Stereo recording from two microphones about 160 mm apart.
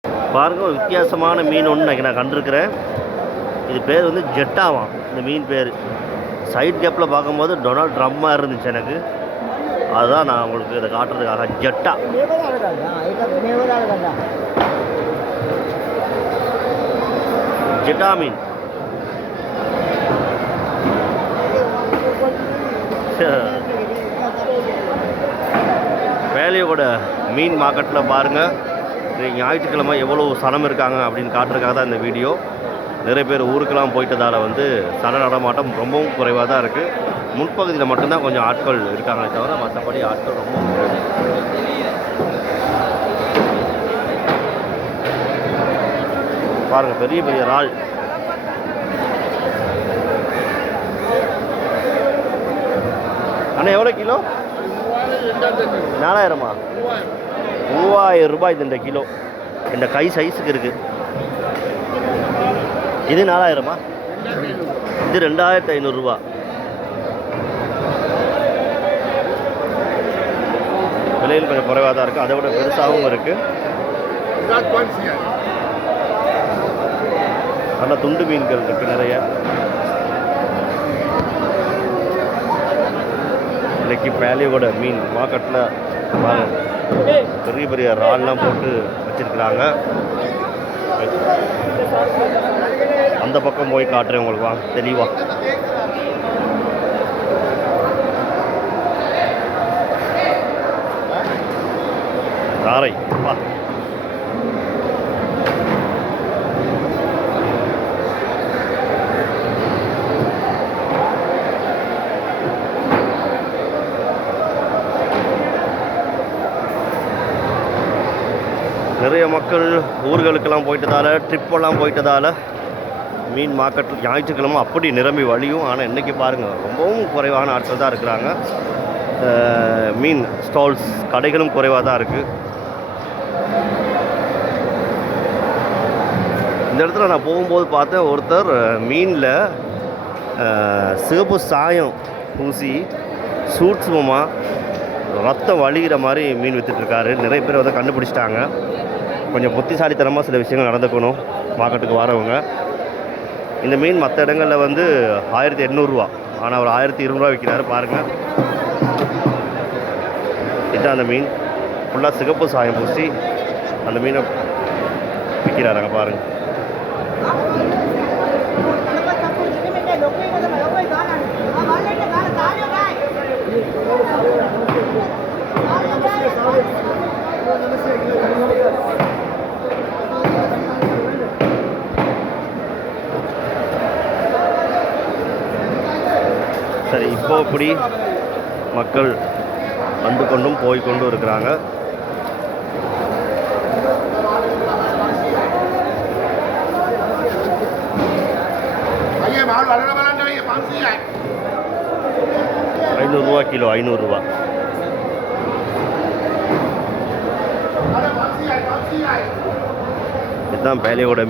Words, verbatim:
பாருங்கள், ஒரு வித்தியாசமான மீன் ஒன்று இன்றைக்கி நான் கண்டிருக்கிறேன். இது பேர் வந்து ஜெட்டாவாம். இந்த மீன் பேர் சைட் கேப்பில் பார்க்கும்போது டொனால்ட் ட்ரம்ப் மாதிரி இருந்துச்சு எனக்கு. அதுதான் நான் உங்களுக்கு இதை காட்டுறதுக்காக. ஜெட்டா ஜெட்டா மீன் வேலையோட மீன் மார்க்கெட்டில் பாருங்கள், ஞாயிற்றுக்கிழமை எவ்வளோ சனம் இருக்காங்க அப்படின்னு காட்டுறதுக்காக தான் இந்த வீடியோ. நிறைய பேர் ஊருக்கெல்லாம் போயிட்டதால் வந்து சன நடமாட்டம் ரொம்பவும் குறைவாக தான் இருக்குது. முன்பகுதியில் மட்டும்தான் கொஞ்சம் ஆட்கள் இருக்காங்களே தவிர மற்றபடி ஆட்கள் ரொம்ப குறைவு. பாருங்கள், பெரிய பெரிய இறால். அண்ணா எவ்வளோ கிலோ? நாலாயிரமா? மூவாயிரம் ரூபாய் இந்த கிலோ. இந்த கை சைஸுக்கு இருக்குது. இது நாலாயிரமா? இது ரெண்டாயிரத்தி ஐநூறுரூவா. விலையில் கொஞ்சம் குறைவாக தான் இருக்குது. அதை விட பெருசாகவும் இருக்குது. நல்ல துண்டு மீன்கள் இருக்குது நிறைய. இன்றைக்கி பேலியோட மீன் மார்க்கெட்டில் பெரிய பெரிய ரால்லாம் போட்டு வச்சுருக்குறாங்க. அந்த பக்கம் போய் காட்டுறேன் உங்களுக்கு, வா தெளிவா. தாரை வா. நிறைய மக்கள் ஊர்களுக்கெல்லாம் போயிட்டதால், ட்ரிப்பெல்லாம் போயிட்டதால் மீன் மார்க்கெட்டில் ஞாயிற்றுக்கிழமை அப்படி நிரம்பி வழியும். ஆனால் இன்றைக்கி பாருங்கள், ரொம்பவும் குறைவான ஆட்கள் தான் இருக்கிறாங்க. மீன் ஸ்டால்ஸ் கடைகளும் குறைவாக தான் இருக்குது. இந்த இடத்துல நான் போகும்போது பார்த்தேன், ஒருத்தர் மீனில் சிவப்பு சாயம் பூசி சூட்சுமமாக ரத்தம் வலிகிற மாதிரி மீன் விற்றுட்ருக்காரு. நிறைய பேர் வந்து கண்டுபிடிச்சிட்டாங்க. கொஞ்சம் புத்திசாலித்தனமாக சில விஷயங்கள் நடந்துக்கணும் மார்க்கெட்டுக்கு வரவங்க. இந்த மீன் மற்ற இடங்களில் வந்து ஆயிரத்தி எண்ணூறுரூவா, ஆனால் அவர் ஆயிரத்தி இருநூறுவா விற்கிறாரு. பாருங்கள், இதுதான் அந்த மீன். ஃபுல்லாக சிகப்பு சாயம் பூசி அந்த மீனை விற்கிறாருங்க. பாருங்கள், சரி, இப்போ இப்படி மக்கள் வந்து கொண்டும் போய்கொண்டும் இருக்கிறாங்க. ஐநூறுரூவா கிலோ, ஐநூறுரூவா. இதுதான் பேலியோட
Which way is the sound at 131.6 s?
10° right (ahead or behind).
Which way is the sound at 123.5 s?
15° right (ahead or behind).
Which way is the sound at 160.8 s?
5° right (ahead or behind).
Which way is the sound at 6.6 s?
20° right (ahead or behind).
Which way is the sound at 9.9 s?
15° right (ahead or behind).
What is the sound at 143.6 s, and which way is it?
Speech, 10° right (ahead or behind).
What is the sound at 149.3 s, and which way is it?
Speech, 15° right (ahead or behind).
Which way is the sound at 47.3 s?
10° right (ahead or behind).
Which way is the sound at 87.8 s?
Centre (ahead or behind).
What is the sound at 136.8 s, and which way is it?
Speech, centre (ahead or behind).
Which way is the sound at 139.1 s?
15° right (ahead or behind).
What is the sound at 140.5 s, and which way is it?
Mantra, 20° right (ahead or behind).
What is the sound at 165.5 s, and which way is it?
Speech, 5° right (ahead or behind).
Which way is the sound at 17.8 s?
15° right (ahead or behind).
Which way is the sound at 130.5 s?
Centre (ahead or behind).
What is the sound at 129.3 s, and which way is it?
Speech, 20° left (ahead or behind).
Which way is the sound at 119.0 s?
5° left (ahead or behind).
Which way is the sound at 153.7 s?
5° right (ahead or behind).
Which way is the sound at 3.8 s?
15° right (ahead or behind).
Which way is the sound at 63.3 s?
5° right (ahead or behind).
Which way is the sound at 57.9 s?
15° right (ahead or behind).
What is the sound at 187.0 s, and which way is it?
Speech, centre (ahead or behind).